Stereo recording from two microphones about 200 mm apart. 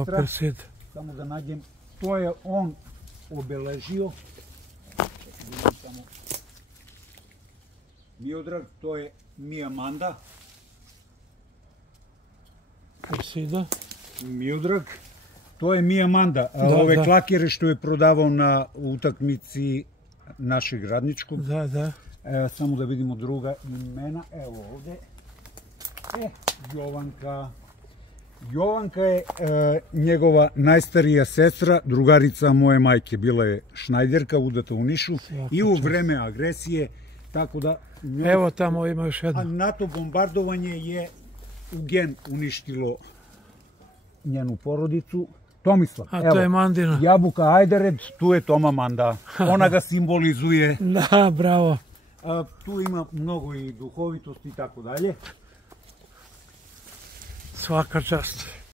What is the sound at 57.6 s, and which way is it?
Speech, 10° right (ahead or behind).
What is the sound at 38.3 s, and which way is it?
Speech, 5° right (ahead or behind).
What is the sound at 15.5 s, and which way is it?
A man's voice, 25° left (ahead or behind).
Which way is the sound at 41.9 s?
55° left (ahead or behind).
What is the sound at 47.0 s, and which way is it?
Speech, 25° left (ahead or behind).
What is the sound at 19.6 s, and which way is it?
Speech, 50° left (ahead or behind).